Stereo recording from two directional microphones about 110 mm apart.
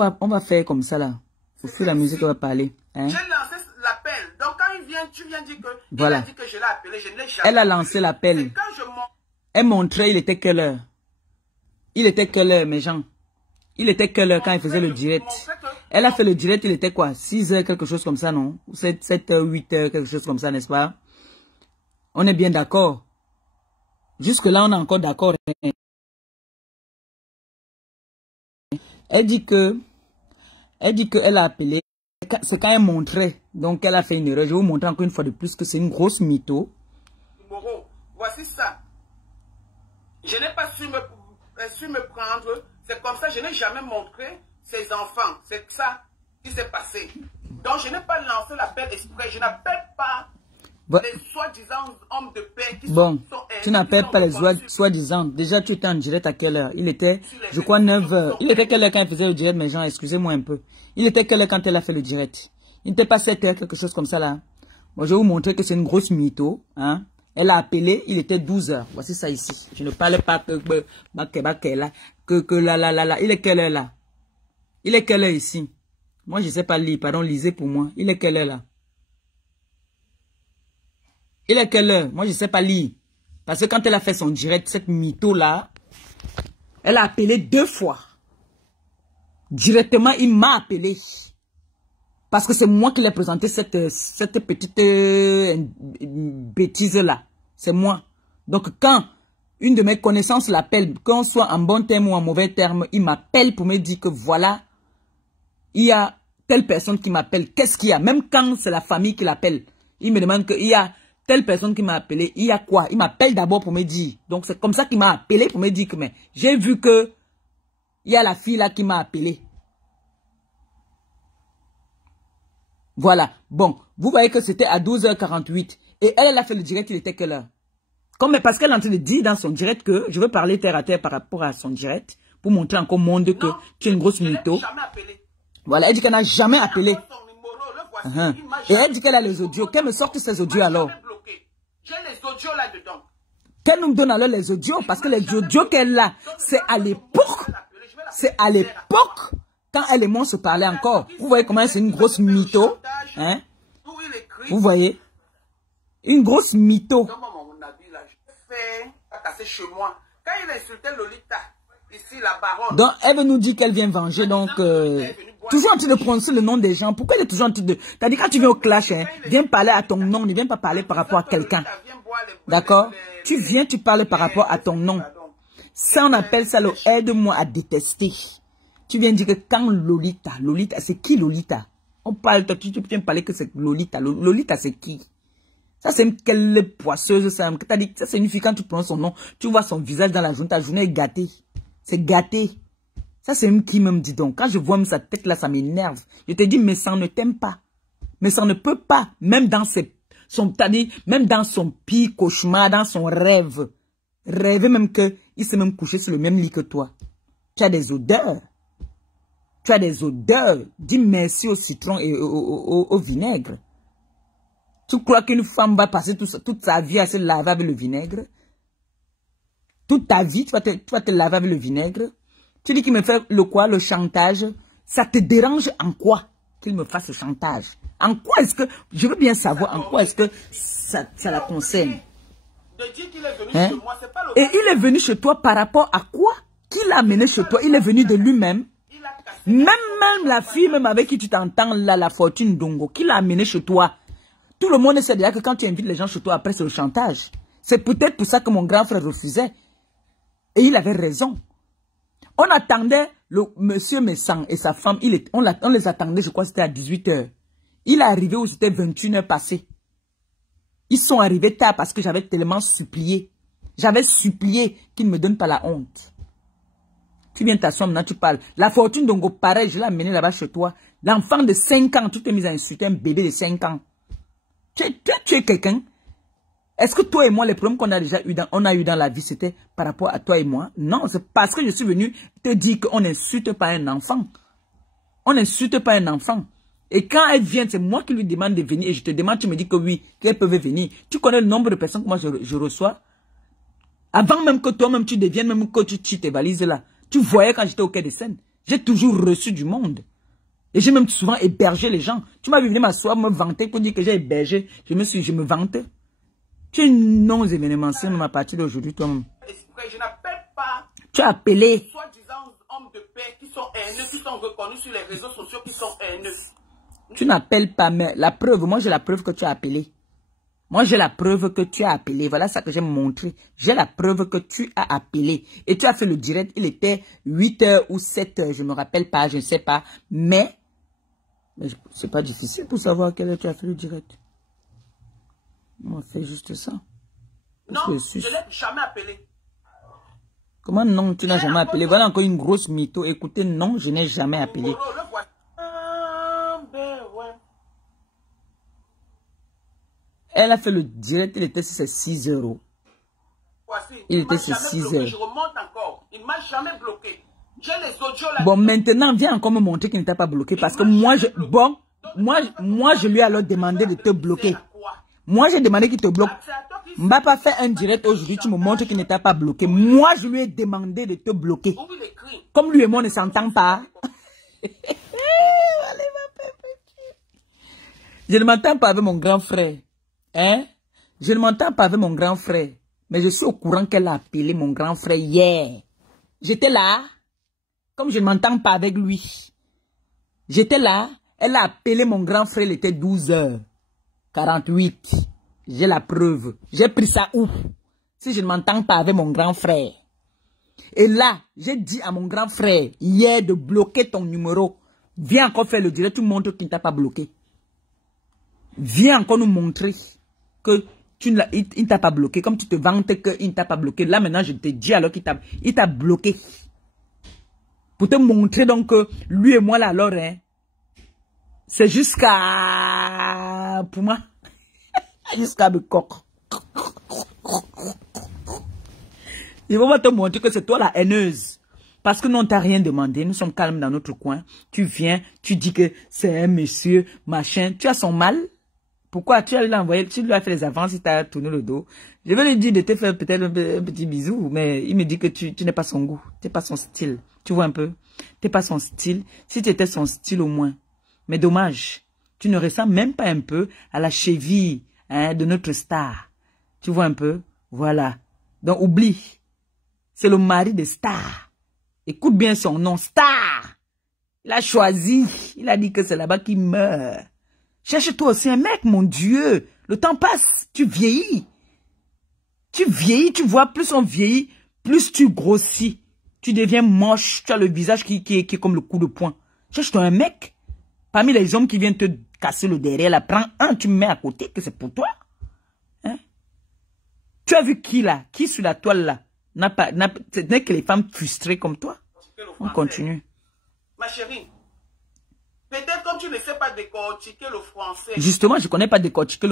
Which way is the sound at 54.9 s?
45° left (ahead or behind).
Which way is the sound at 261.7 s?
25° left (ahead or behind).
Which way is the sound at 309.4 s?
20° left (ahead or behind).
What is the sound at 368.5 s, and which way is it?
A man's voice, 30° left (ahead or behind).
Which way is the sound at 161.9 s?
20° left (ahead or behind).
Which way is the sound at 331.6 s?
35° left (ahead or behind).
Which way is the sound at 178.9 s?
30° left (ahead or behind).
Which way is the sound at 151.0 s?
20° left (ahead or behind).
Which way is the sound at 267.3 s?
20° left (ahead or behind).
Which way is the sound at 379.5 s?
45° left (ahead or behind).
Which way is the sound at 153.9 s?
25° left (ahead or behind).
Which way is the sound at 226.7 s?
15° left (ahead or behind).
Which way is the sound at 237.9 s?
25° left (ahead or behind).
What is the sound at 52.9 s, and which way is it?
Speech, 35° left (ahead or behind).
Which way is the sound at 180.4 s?
20° left (ahead or behind).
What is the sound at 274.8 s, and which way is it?
Speech, 30° left (ahead or behind).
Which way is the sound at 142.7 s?
40° left (ahead or behind).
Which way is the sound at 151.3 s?
30° left (ahead or behind).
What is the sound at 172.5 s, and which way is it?
Speech, 35° left (ahead or behind).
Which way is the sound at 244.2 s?
30° left (ahead or behind).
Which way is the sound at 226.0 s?
50° left (ahead or behind).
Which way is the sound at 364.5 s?
20° left (ahead or behind).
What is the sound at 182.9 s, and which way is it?
Speech, 20° left (ahead or behind).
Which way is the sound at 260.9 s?
25° left (ahead or behind).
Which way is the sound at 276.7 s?
20° left (ahead or behind).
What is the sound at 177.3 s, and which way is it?
Speech, 30° left (ahead or behind).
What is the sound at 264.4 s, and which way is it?
Speech, 35° left (ahead or behind).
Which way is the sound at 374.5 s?
50° left (ahead or behind).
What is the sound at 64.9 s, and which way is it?
Speech, 30° left (ahead or behind).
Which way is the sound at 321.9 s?
30° left (ahead or behind).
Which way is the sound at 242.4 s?
15° left (ahead or behind).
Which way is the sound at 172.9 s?
20° left (ahead or behind).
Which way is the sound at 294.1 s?
15° left (ahead or behind).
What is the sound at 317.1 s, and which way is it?
Speech, 25° left (ahead or behind).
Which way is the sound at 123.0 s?
30° left (ahead or behind).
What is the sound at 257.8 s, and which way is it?
Speech, 30° left (ahead or behind).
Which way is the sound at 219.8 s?
35° left (ahead or behind).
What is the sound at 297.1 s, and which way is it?
Speech, centre (ahead or behind).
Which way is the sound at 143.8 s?
30° left (ahead or behind).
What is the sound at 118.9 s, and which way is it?
Speech, 35° left (ahead or behind).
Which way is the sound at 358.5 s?
25° left (ahead or behind).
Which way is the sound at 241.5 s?
30° left (ahead or behind).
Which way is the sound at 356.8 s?
25° left (ahead or behind).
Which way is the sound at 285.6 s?
20° left (ahead or behind).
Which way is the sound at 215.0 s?
20° left (ahead or behind).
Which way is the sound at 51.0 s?
20° left (ahead or behind).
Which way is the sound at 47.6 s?
20° left (ahead or behind).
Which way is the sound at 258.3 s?
20° left (ahead or behind).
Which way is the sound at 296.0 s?
15° left (ahead or behind).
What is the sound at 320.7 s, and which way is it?
Speech, 15° left (ahead or behind).